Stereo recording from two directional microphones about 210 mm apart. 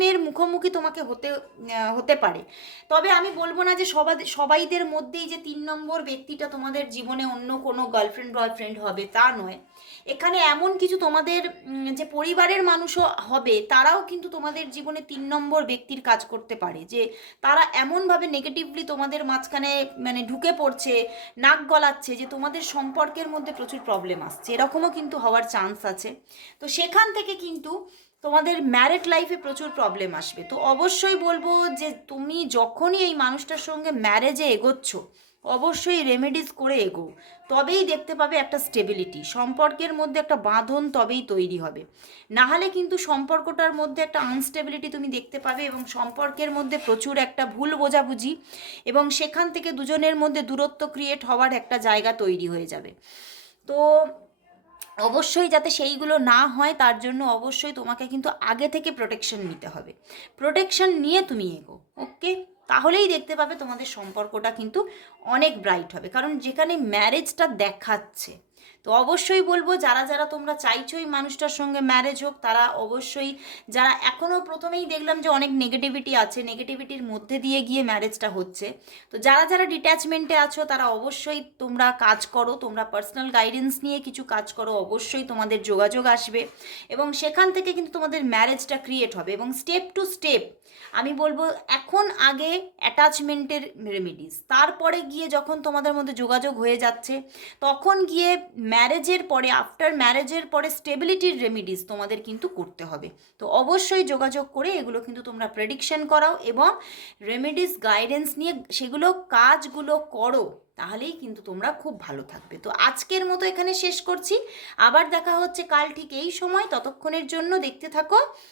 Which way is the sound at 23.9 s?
35° right (ahead or behind).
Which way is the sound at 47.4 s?
50° right (ahead or behind).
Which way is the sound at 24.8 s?
55° right (ahead or behind).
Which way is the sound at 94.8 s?
50° right (ahead or behind).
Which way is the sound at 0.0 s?
55° right (ahead or behind).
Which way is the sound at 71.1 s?
55° right (ahead or behind).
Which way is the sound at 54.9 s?
50° right (ahead or behind).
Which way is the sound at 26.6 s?
40° right (ahead or behind).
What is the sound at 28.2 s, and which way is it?
A woman's voice, 45° right (ahead or behind).